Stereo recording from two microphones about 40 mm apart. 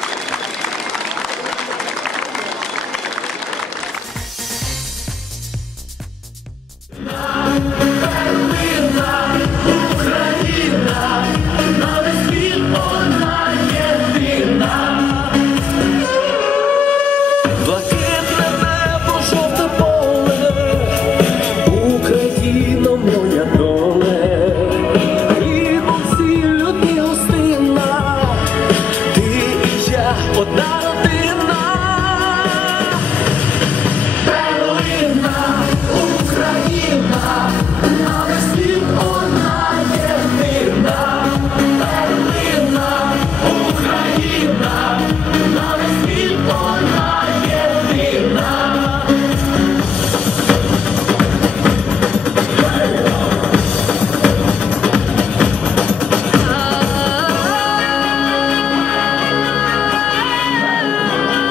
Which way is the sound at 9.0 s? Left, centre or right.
Centre.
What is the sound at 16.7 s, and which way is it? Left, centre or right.
Wind instrument, left.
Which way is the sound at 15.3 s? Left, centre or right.
Left.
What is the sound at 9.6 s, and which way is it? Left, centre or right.
Music, left.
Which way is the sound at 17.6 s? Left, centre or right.
Left.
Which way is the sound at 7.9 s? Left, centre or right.
Centre.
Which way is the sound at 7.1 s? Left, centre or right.
Centre.